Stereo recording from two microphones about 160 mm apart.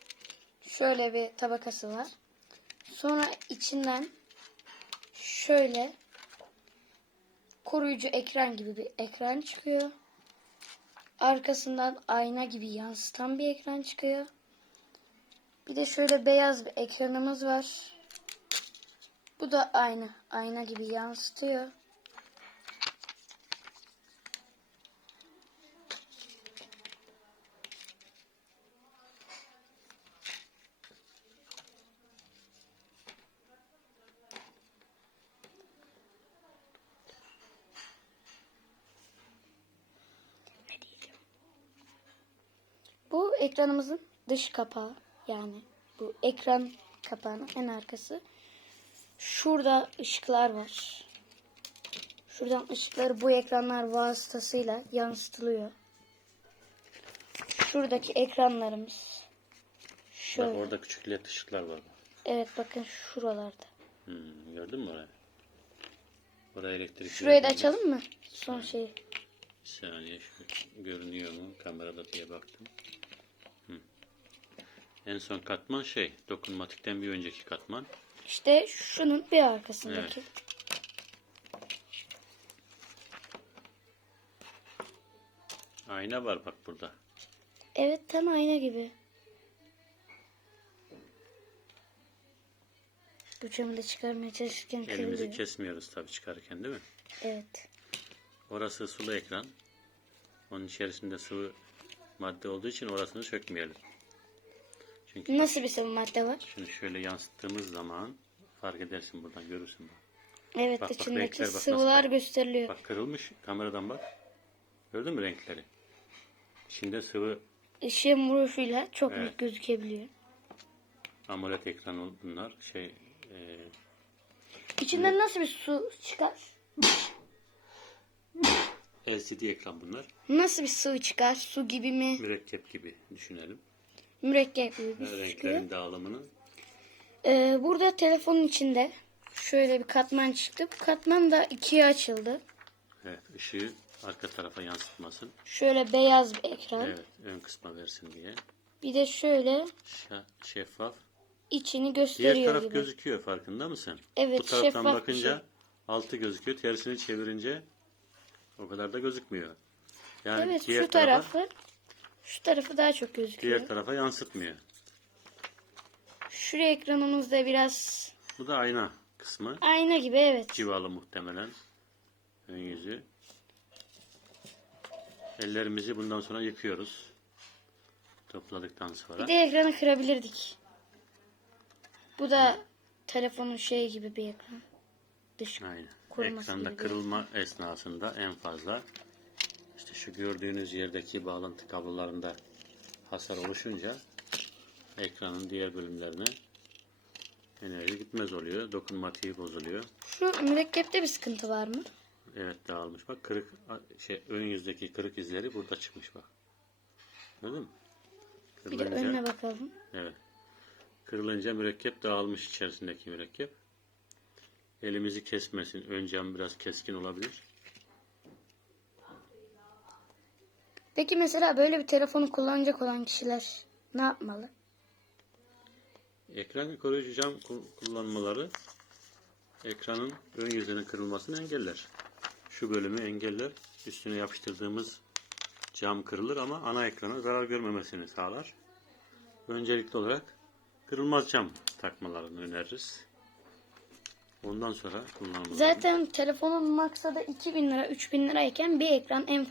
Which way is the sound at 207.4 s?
20° left (ahead or behind).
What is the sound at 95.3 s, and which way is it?
Speech, centre (ahead or behind).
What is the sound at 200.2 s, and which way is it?
Speech, 55° right (ahead or behind).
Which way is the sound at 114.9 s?
10° left (ahead or behind).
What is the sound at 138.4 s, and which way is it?
Speech, 60° right (ahead or behind).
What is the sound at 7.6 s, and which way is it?
Speech, 30° right (ahead or behind).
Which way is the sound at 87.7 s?
50° right (ahead or behind).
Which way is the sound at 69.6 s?
40° left (ahead or behind).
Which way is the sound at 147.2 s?
20° left (ahead or behind).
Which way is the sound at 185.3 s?
45° right (ahead or behind).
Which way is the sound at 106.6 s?
10° left (ahead or behind).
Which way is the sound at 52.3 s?
40° right (ahead or behind).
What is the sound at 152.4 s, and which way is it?
Speech, 20° left (ahead or behind).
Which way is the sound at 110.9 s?
65° right (ahead or behind).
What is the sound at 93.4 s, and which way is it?
Speech, 70° right (ahead or behind).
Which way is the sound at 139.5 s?
85° right.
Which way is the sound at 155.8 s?
20° left (ahead or behind).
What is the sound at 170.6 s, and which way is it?
A man's voice, 15° left (ahead or behind).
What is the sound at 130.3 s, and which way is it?
Speech, 40° right (ahead or behind).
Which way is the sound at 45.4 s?
30° right (ahead or behind).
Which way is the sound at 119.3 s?
35° right (ahead or behind).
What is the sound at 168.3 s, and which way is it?
Speech, 15° left (ahead or behind).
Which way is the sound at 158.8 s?
20° left (ahead or behind).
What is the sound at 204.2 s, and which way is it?
Speech, 20° left (ahead or behind).